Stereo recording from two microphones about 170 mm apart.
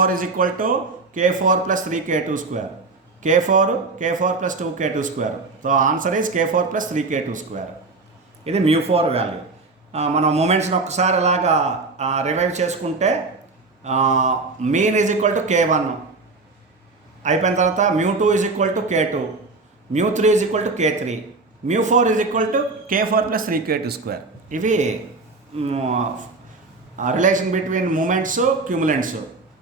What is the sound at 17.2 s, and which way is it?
A man's voice, 45° right (ahead or behind).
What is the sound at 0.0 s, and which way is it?
A man's voice, 55° right (ahead or behind).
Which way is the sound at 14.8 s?
45° right (ahead or behind).